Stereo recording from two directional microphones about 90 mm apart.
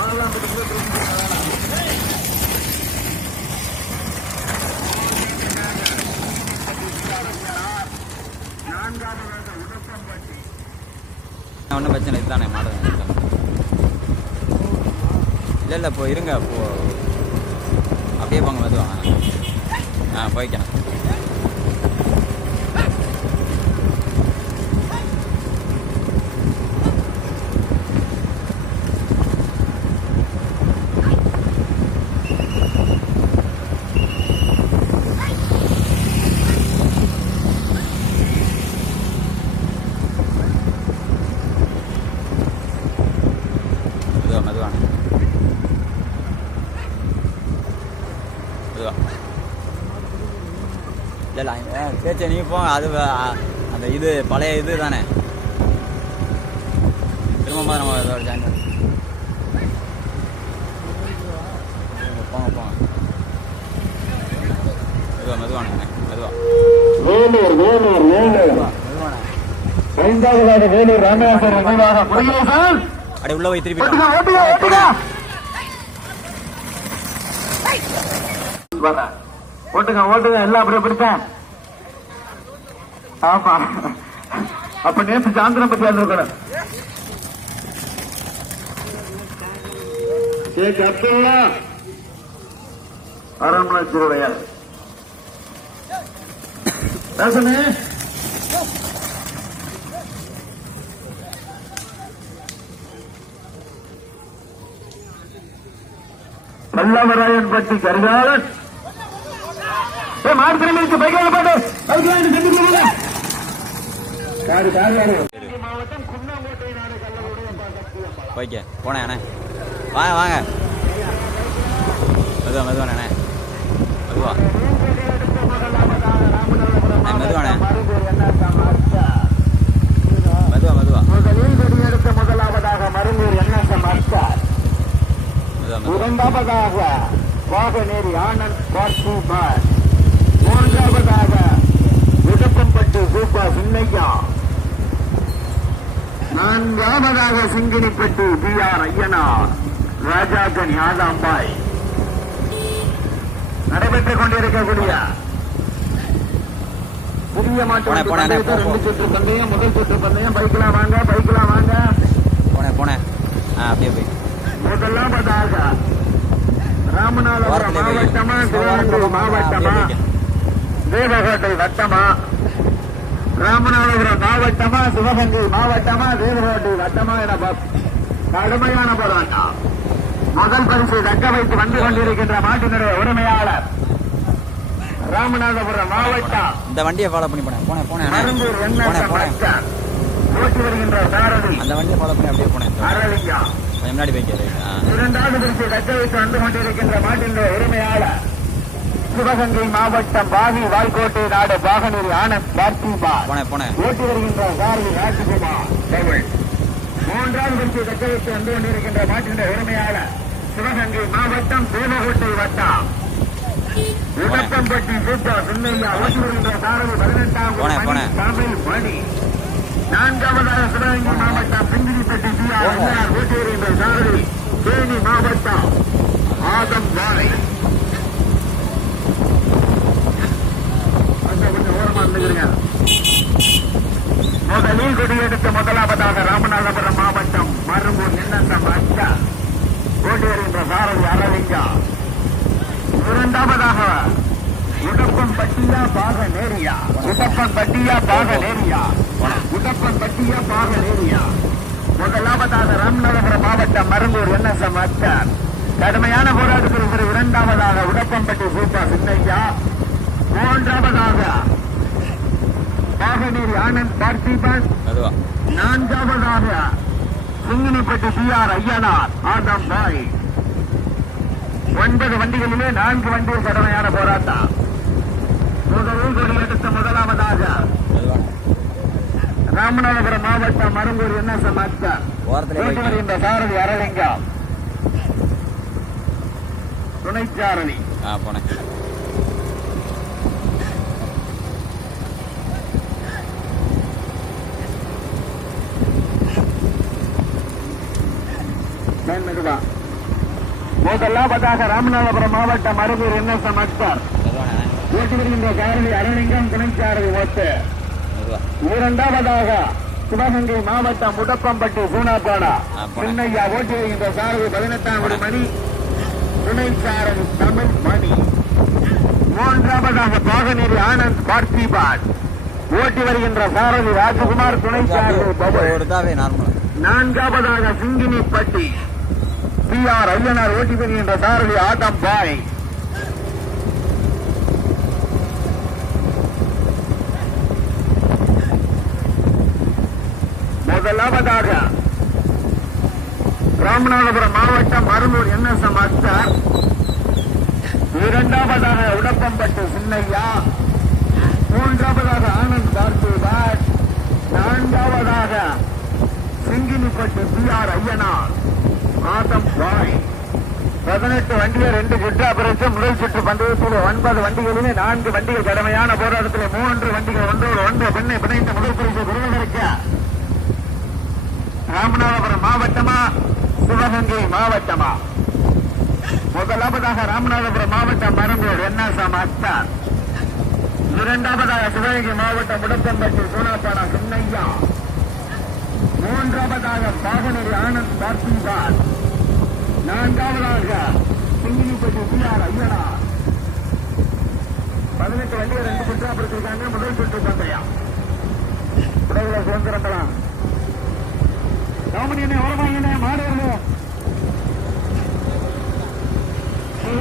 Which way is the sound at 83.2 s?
30° left (ahead or behind).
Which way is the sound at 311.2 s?
30° right (ahead or behind).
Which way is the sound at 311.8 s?
10° right (ahead or behind).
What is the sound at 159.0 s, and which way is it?
Speech, 80° right.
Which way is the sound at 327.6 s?
5° right (ahead or behind).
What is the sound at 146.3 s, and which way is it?
A man's voice, 45° left (ahead or behind).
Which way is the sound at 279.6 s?
10° right (ahead or behind).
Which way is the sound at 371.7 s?
5° right (ahead or behind).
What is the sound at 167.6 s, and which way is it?
Speech, centre (ahead or behind).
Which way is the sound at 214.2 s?
Centre (ahead or behind).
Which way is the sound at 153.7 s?
15° right (ahead or behind).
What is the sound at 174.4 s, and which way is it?
A man's voice, 25° left (ahead or behind).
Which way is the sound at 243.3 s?
Centre (ahead or behind).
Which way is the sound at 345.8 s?
Centre (ahead or behind).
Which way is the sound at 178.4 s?
30° left (ahead or behind).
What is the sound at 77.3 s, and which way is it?
Clip-clop, 40° right (ahead or behind).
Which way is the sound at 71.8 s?
65° left (ahead or behind).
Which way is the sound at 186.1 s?
20° right (ahead or behind).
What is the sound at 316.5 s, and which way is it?
Speech, centre (ahead or behind).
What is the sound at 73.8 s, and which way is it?
Speech, 40° left (ahead or behind).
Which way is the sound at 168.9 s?
25° right (ahead or behind).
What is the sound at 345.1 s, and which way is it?
Speech, 10° left (ahead or behind).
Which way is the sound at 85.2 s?
5° left (ahead or behind).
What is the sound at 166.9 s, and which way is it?
Speech, 35° right (ahead or behind).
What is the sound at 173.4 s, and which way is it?
A man's voice, centre (ahead or behind).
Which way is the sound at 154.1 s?
25° right (ahead or behind).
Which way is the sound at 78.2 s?
20° right (ahead or behind).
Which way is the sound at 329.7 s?
5° right (ahead or behind).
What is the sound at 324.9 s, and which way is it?
Speech, 25° right (ahead or behind).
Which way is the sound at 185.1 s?
5° left (ahead or behind).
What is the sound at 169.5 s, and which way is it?
Speech, 15° right (ahead or behind).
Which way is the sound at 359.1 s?
5° left (ahead or behind).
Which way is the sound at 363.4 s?
5° left (ahead or behind).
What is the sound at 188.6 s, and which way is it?
Speech, 20° right (ahead or behind).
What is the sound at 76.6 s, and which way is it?
Clip-clop, 15° right (ahead or behind).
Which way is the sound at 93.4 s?
30° left (ahead or behind).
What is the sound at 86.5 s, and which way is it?
Dog, 25° right (ahead or behind).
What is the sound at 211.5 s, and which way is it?
Speech, 10° left (ahead or behind).